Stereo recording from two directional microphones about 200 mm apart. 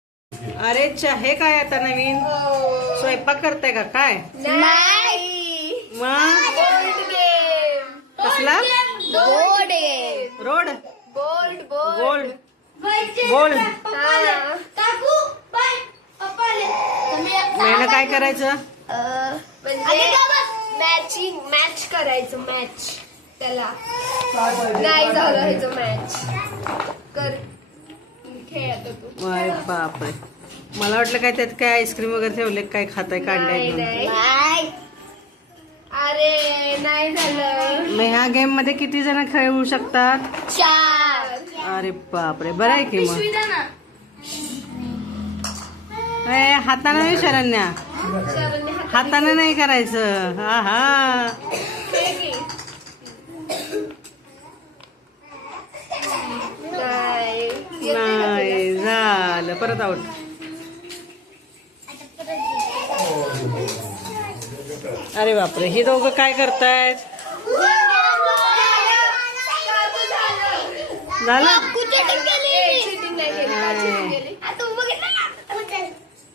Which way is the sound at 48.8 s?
5° left (ahead or behind).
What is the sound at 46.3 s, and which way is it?
A woman's voice, 10° left (ahead or behind).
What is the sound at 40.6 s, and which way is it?
Child singing, 25° right (ahead or behind).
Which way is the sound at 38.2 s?
15° left (ahead or behind).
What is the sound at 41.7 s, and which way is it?
A woman's voice, 10° left (ahead or behind).